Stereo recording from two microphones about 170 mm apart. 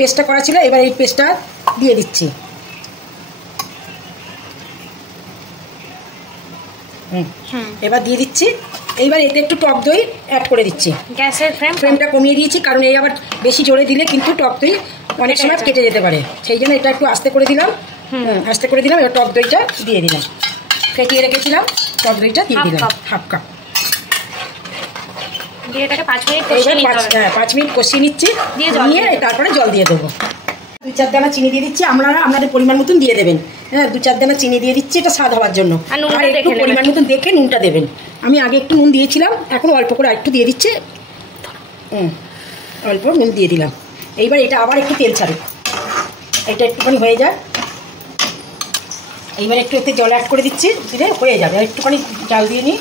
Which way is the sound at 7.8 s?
90° left.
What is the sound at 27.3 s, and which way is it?
A woman's voice, 65° left (ahead or behind).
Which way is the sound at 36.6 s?
45° left (ahead or behind).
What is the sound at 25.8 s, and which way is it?
Speech, 5° left (ahead or behind).